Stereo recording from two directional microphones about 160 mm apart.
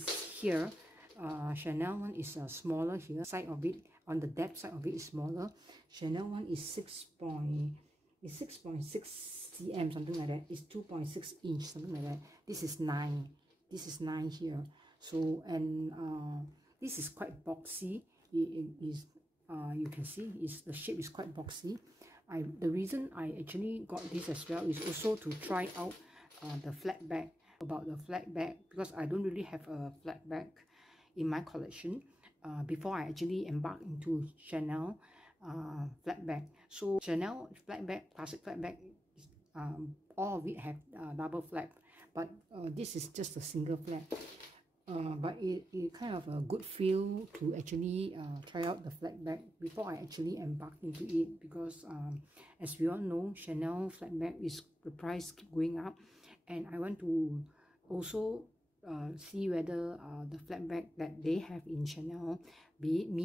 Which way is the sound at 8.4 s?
40° right (ahead or behind).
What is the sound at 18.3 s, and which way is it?
Speech, 30° right (ahead or behind).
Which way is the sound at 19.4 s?
10° right (ahead or behind).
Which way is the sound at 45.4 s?
20° right (ahead or behind).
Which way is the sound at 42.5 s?
40° right (ahead or behind).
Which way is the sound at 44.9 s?
40° right (ahead or behind).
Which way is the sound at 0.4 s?
10° right (ahead or behind).